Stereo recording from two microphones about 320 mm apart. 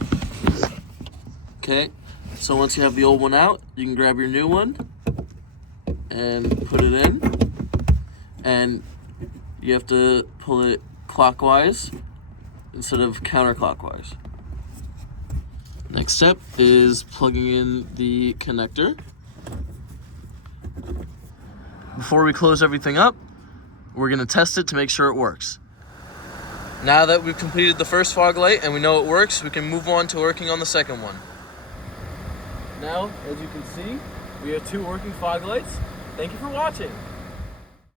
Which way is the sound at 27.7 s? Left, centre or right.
Centre.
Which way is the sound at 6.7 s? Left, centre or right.
Centre.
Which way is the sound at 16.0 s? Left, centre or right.
Centre.